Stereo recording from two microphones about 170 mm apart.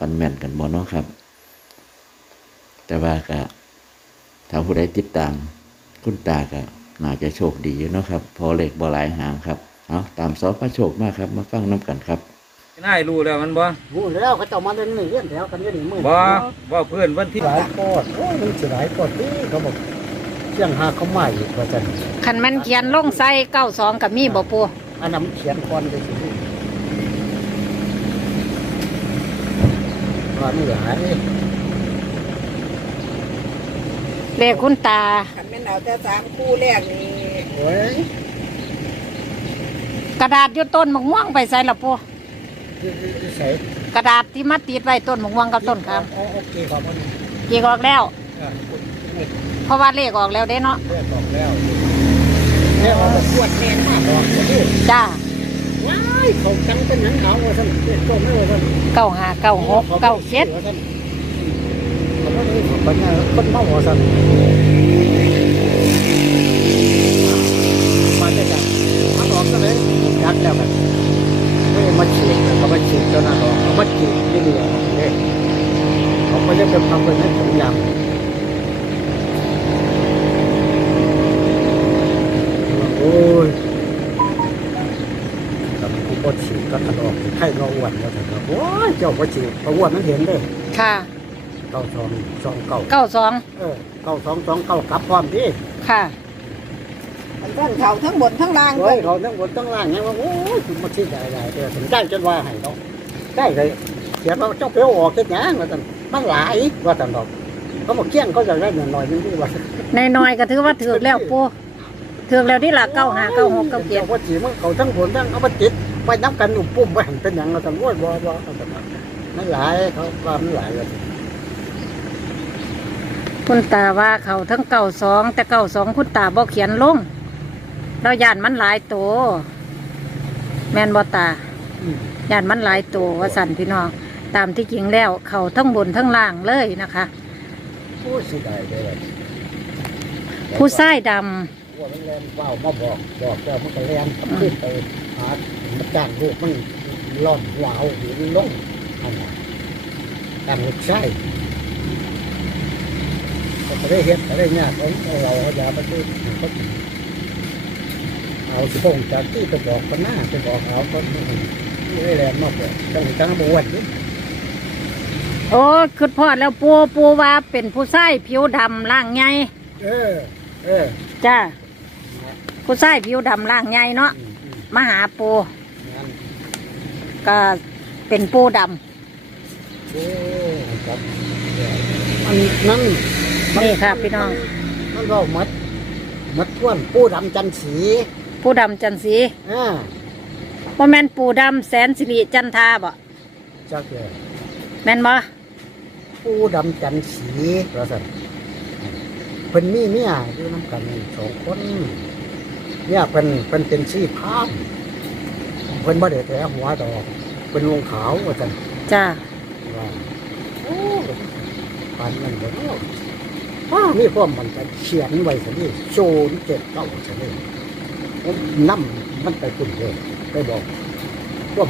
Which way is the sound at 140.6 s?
Centre (ahead or behind).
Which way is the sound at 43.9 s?
Centre (ahead or behind).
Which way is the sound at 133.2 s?
5° left (ahead or behind).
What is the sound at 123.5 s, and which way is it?
Speech, 10° left (ahead or behind).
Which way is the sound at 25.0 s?
10° right (ahead or behind).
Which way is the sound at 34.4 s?
5° left (ahead or behind).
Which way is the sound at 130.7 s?
5° left (ahead or behind).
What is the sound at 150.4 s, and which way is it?
Speech, 55° right (ahead or behind).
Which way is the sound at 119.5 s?
10° right (ahead or behind).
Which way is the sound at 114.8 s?
5° right (ahead or behind).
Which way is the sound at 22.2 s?
5° left (ahead or behind).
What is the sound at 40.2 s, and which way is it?
Speech, centre (ahead or behind).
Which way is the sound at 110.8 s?
5° left (ahead or behind).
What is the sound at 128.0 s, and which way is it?
Speech, 5° left (ahead or behind).